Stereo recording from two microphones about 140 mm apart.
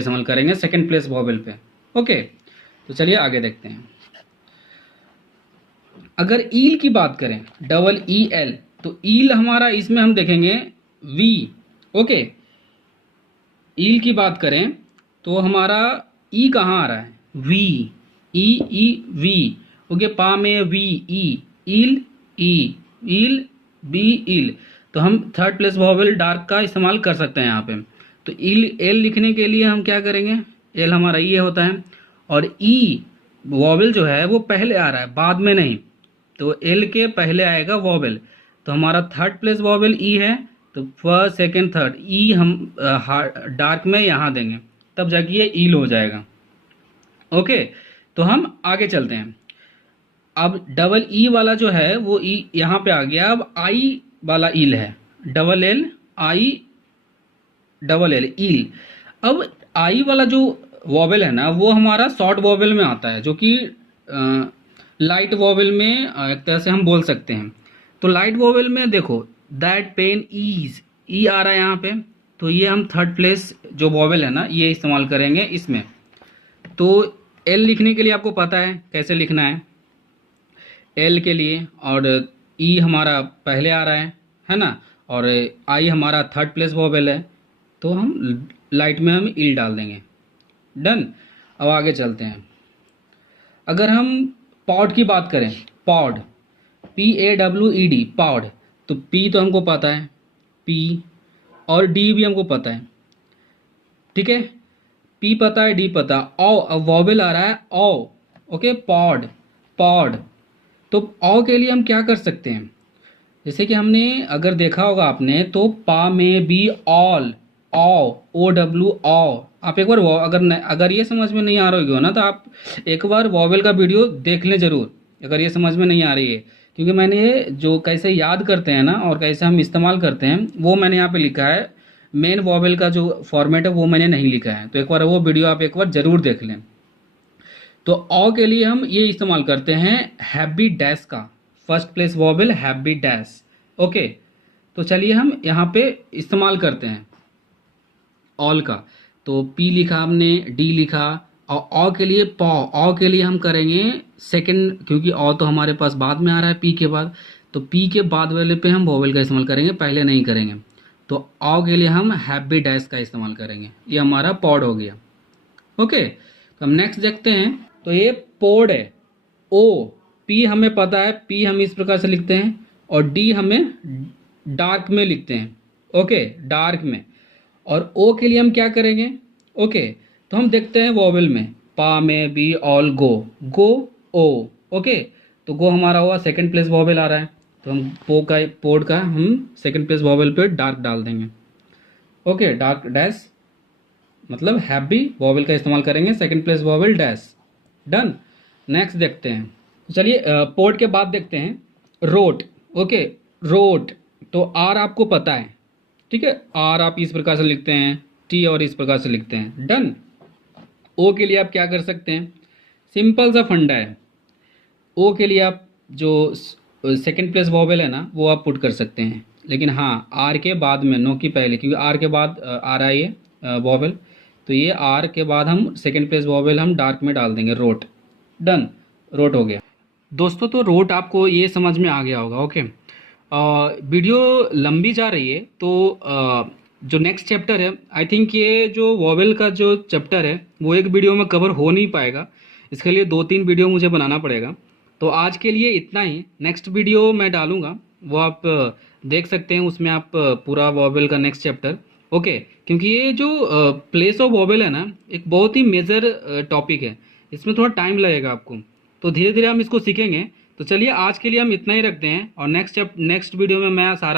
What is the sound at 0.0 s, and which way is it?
Speech, 25° right (ahead or behind).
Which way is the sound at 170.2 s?
30° right (ahead or behind).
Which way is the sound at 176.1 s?
30° right (ahead or behind).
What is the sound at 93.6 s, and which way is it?
Speech, 25° right (ahead or behind).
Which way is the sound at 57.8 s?
25° right (ahead or behind).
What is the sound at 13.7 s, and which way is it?
Speech, 35° right (ahead or behind).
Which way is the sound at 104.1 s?
25° right (ahead or behind).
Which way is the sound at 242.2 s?
25° right (ahead or behind).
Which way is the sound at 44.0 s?
20° right (ahead or behind).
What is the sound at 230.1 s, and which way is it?
Speech, 25° right (ahead or behind).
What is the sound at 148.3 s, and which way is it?
Speech, 30° right (ahead or behind).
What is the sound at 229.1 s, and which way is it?
Speech, 40° right (ahead or behind).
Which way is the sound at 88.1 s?
25° right (ahead or behind).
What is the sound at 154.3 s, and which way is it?
Speech, 30° right (ahead or behind).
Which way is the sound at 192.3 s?
25° right (ahead or behind).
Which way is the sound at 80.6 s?
25° right (ahead or behind).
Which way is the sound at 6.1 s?
25° right (ahead or behind).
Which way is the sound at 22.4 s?
20° right (ahead or behind).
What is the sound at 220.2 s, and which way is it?
Speech, 30° right (ahead or behind).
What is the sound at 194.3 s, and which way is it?
Speech, 25° right (ahead or behind).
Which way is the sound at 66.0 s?
30° right (ahead or behind).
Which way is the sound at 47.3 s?
20° right (ahead or behind).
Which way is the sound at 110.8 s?
25° right (ahead or behind).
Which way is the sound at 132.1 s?
25° right (ahead or behind).